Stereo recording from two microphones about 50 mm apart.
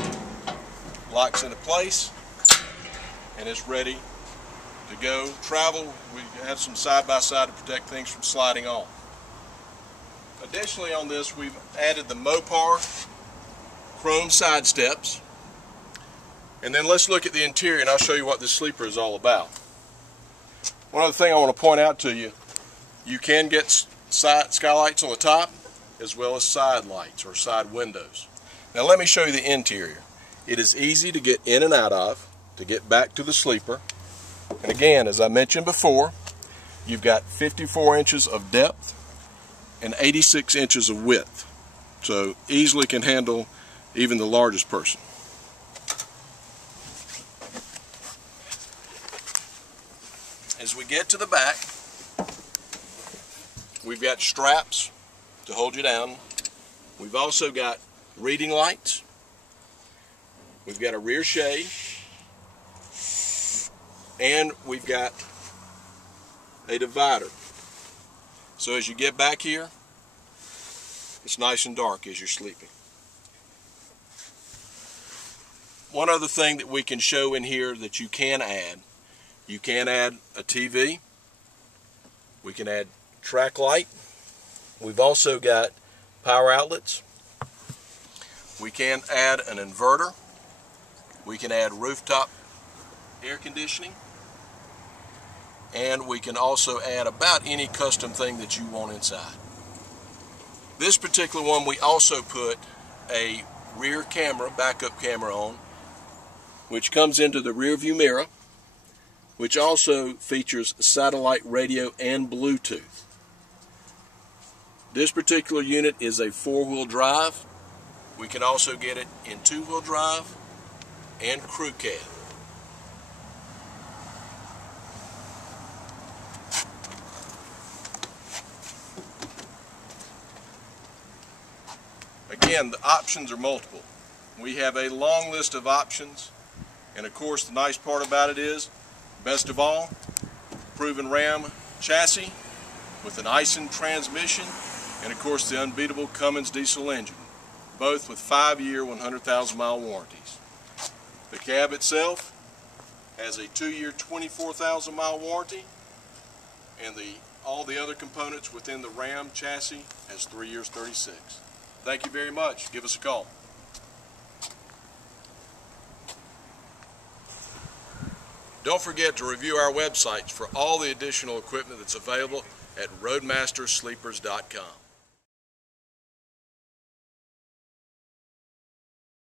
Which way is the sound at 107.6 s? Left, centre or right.
Left.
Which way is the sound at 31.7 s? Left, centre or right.
Right.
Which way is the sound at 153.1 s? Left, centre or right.
Centre.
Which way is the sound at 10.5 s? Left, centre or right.
Centre.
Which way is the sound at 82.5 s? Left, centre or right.
Right.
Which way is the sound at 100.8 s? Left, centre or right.
Centre.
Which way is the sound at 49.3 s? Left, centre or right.
Right.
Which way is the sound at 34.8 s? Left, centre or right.
Right.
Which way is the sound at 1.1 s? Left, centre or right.
Centre.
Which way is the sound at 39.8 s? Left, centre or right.
Right.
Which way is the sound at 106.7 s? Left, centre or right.
Left.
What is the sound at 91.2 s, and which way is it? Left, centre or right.
Speech, centre.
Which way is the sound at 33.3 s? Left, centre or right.
Right.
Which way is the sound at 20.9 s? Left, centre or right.
Right.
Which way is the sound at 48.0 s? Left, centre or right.
Centre.